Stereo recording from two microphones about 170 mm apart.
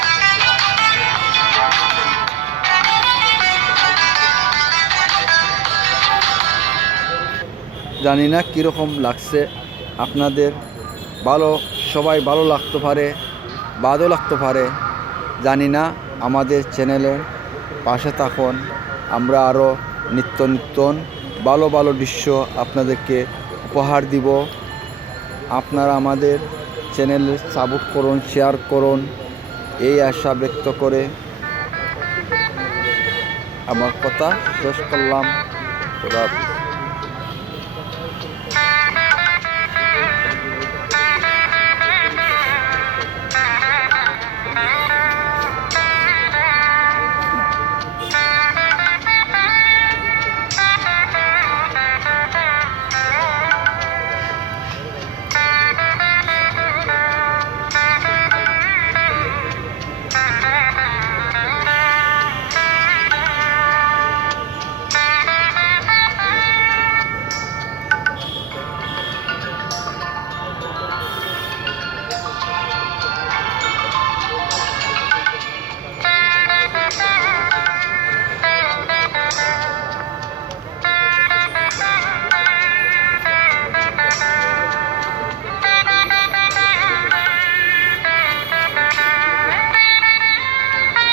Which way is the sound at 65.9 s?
20° right (ahead or behind).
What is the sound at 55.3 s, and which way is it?
Music, 30° right (ahead or behind).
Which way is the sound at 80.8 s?
25° right (ahead or behind).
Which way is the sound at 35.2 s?
30° right (ahead or behind).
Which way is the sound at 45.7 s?
40° right (ahead or behind).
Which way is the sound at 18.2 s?
5° right (ahead or behind).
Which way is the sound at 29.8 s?
5° right (ahead or behind).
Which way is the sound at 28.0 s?
15° left (ahead or behind).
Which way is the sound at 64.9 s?
40° right (ahead or behind).